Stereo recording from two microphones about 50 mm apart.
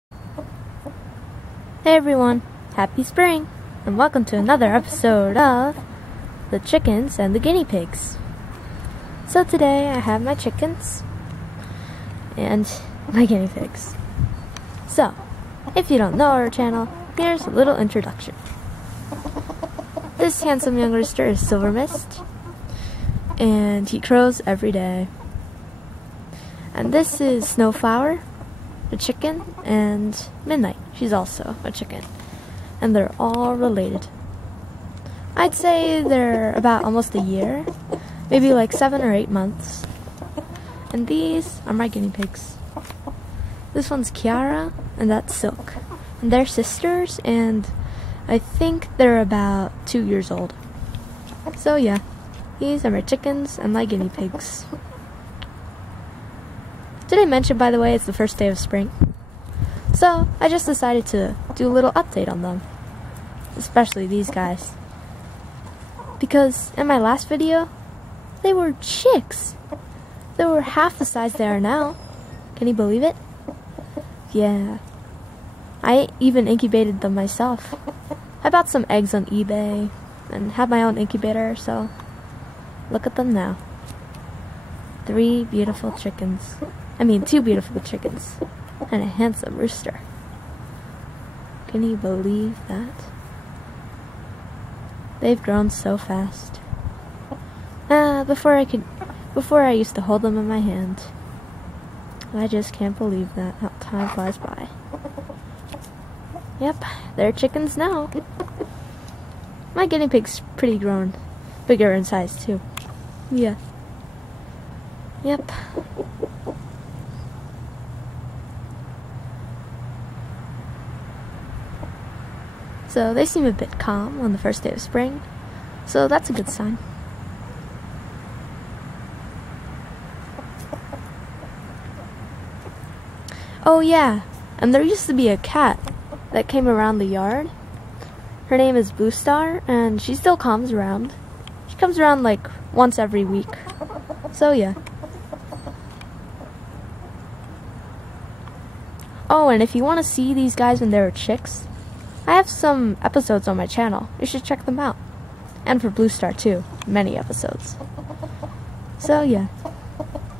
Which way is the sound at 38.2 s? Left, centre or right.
Centre.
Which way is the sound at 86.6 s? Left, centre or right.
Centre.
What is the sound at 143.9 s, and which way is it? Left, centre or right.
Chicken, centre.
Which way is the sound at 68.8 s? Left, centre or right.
Centre.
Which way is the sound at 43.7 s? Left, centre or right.
Centre.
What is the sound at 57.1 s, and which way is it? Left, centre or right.
A woman's voice, centre.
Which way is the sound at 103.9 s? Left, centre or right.
Left.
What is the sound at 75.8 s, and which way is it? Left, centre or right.
A woman's voice, centre.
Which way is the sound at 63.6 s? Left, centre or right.
Centre.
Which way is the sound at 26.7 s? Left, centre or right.
Centre.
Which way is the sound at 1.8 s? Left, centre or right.
Centre.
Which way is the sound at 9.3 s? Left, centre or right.
Left.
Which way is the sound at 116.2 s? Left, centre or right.
Centre.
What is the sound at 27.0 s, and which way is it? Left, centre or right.
A woman's voice, left.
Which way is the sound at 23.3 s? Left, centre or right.
Centre.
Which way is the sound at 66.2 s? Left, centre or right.
Centre.